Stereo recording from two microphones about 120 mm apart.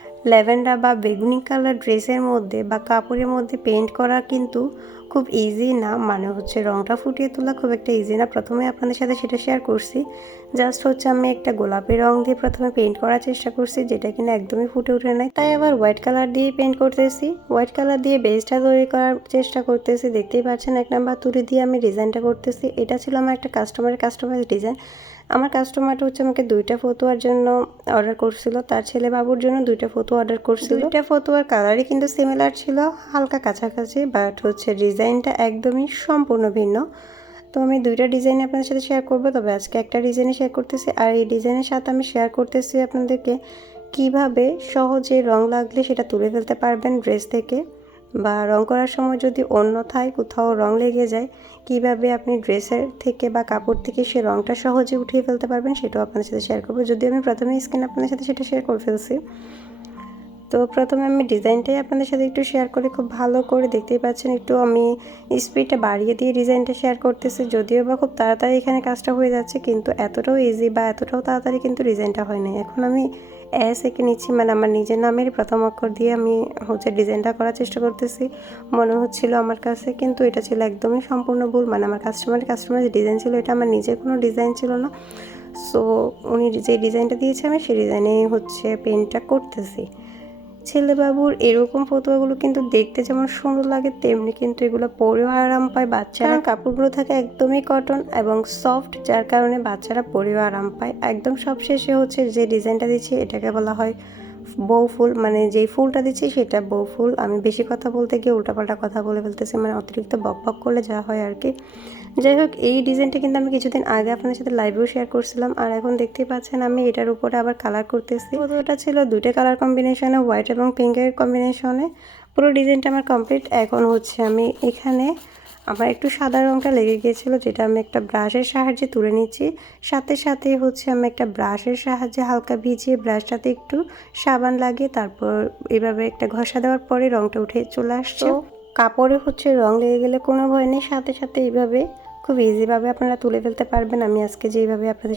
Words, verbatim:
Lavender বা বেগুনি colour ড্রেসের মধ্যে বা কাপড়ের মধ্যে পেইন্ট করা কিন্তু খুব ইজি না, মানে হচ্ছে রঙটা ফুটিয়ে তোলা খুব একটা ইজি না। প্রথমে আপনাদের সাথে সেটা শেয়ার করছি। জাস্ট হচ্ছে আমি একটা গোলাপি রং দিয়ে প্রথমে পেইন্ট করার চেষ্টা করছি, যেটা কিনা একদমই ফুটে উঠে নাই। তাই আবার হোয়াইট কালার দিয়ে পেইন্ট করতেছি। হোয়াইট কালার দিয়ে বেসটা তৈরি করার চেষ্টা করতেছি। দেখতেই পাচ্ছেন এক নাম্বার তুলি দিয়ে আমি ডিজাইনটা করতেছি। এটা ছিল আমার একটা কাস্টমারের কাস্টমাইজ ডিজাইন। আমার কাস্টমারটা হচ্ছে আমাকে দুইটা ফতুয়ার জন্য অর্ডার করছিল, তার ছেলে বাবুর জন্য দুইটা ফতুয়া অর্ডার করছিল। দুইটা ফতুয়ার কালারই কিন্তু সিমিলার ছিল, হালকা কাছাকাছি, বাট হচ্ছে ডিজাইনটা একদমই সম্পূর্ণ ভিন্ন। তো আমি দুইটা ডিজাইন আপনাদের সাথে শেয়ার করবো, তবে আজকে একটা ডিজাইনে শেয়ার করতেছি। আর এই ডিজাইনের সাথে আমি শেয়ার করতেছি আপনাদেরকে কিভাবে সহজে রং লাগলে সেটা তুলে ফেলতে পারবেন ড্রেস থেকে, বা রং করার সময় যদি অন্যথায় কোথাও রং লেগে যায় কিভাবে আপনি ড্রেসের থেকে বা কাপড় থেকে সে রংটা সহজে উঠিয়ে ফেলতে পারবেন, সেটাও আপনাদের সাথে শেয়ার করবো। যদি আমি প্রথমে স্ক্রিন আপনাদের সাথে সেটা শেয়ার করে ফেলছি। তো প্রথমে আমি ডিজাইনটাই আপনাদের সাথে একটু শেয়ার করে খুব ভালো করে দেখতেই পাচ্ছেন, একটু আমি স্পিডটা বাড়িয়ে দিয়ে ডিজাইনটা শেয়ার করতেছি। যদিও বা খুব তাড়াতাড়ি এখানে কাজটা হয়ে যাচ্ছে, কিন্তু এতটাও ইজি বা এতটাও তাড়াতাড়ি কিন্তু ডিজাইনটা হয় না। এখন আমি এস এঁকে নিচ্ছি, মানে আমার নিজের নামের প্রথম অক্ষর দিয়ে আমি হচ্ছে ডিজাইনটা করার চেষ্টা করতেছি মনে হচ্ছিল আমার কাছে, কিন্তু এটা ছিল একদমই সম্পূর্ণ ভুল। মানে আমার কাস্টমারের কাস্টমারের ডিজাইন ছিল, এটা আমার নিজের কোনো ডিজাইন ছিল না। সো উনি যে ডিজাইনটা দিয়েছে আমি সেই ডিজাইনে হচ্ছে পেইন্টটা করতেছি। ছেলেবাবুর এরকম ফতুয়াগুলো কিন্তু দেখতে যেমন সুন্দর লাগে, তেমনি কিন্তু এগুলো পরেও আরাম পায় বাচ্চারা। কাপড়গুলো থাকে একদমই কটন এবং সফট, যার কারণে বাচ্চারা পরেও আরাম পায়। একদম সবশেষে হচ্ছে যে ডিজাইনটা দিচ্ছি এটাকে বলা হয় বউ ফুল, মানে যেই ফুলটা দিচ্ছি সেটা বউ ফুল। আমি বেশি কথা বলতে গিয়ে উল্টাপাল্টা কথা বলে ফেলতেছি, মানে অতিরিক্ত বক বক করলে যা হয় আর কি। যাই হোক, এই ডিজাইনটা কিন্তু আমি কিছুদিন আগে আপনাদের সাথে লাইভেও শেয়ার করছিলাম, আর এখন দেখতেই পাচ্ছেন আমি এটার উপরে আবার কালার করতেছি। ওটা ছিল দুইটা কালার কম্বিনেশনে, হোয়াইট এবং পিঙ্কের কম্বিনেশনে। পুরো ডিজাইনটা আমার কমপ্লিট। এখন হচ্ছে আমি এখানে আমার একটু সাদা রঙটা লেগে গিয়েছিলো, যেটা আমি একটা ব্রাশের সাহায্যে তুলে নিচ্ছি। সাথে সাথে হচ্ছে আমি একটা ব্রাশের সাহায্যে হালকা ভিজিয়ে ব্রাশটাতে একটু সাবান লাগিয়ে তারপর এভাবে একটা ঘষা দেওয়ার পরে রঙটা উঠে চলে আসছে। কাপড়ে হচ্ছে রং লেগে গেলে কোনো ভয় নেই, সাথে সাথে এইভাবে খুব ইজিভাবে আপনারা তুলে ফেলতে পারবেন। আমি আজকে যেইভাবে আপনাদের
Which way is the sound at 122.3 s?
50° right (ahead or behind).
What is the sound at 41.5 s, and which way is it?
A woman's voice, 35° right (ahead or behind).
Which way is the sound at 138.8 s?
35° right (ahead or behind).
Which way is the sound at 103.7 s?
30° right (ahead or behind).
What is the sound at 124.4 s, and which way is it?
Speech, 25° right (ahead or behind).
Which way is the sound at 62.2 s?
25° right (ahead or behind).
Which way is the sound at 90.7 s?
30° right (ahead or behind).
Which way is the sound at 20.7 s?
30° right (ahead or behind).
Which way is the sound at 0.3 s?
30° right (ahead or behind).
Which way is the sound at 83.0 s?
25° right (ahead or behind).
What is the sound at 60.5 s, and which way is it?
Speech, 25° right (ahead or behind).